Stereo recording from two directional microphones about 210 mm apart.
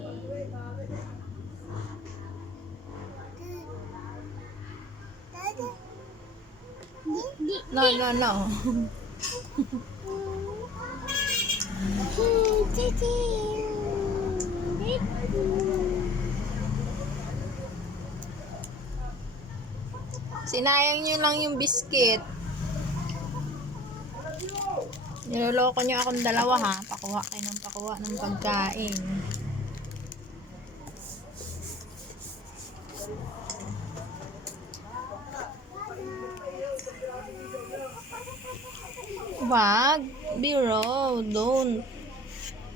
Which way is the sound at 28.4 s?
10° right (ahead or behind).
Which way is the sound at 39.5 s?
15° right (ahead or behind).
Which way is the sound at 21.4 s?
20° right (ahead or behind).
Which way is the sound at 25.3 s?
10° right (ahead or behind).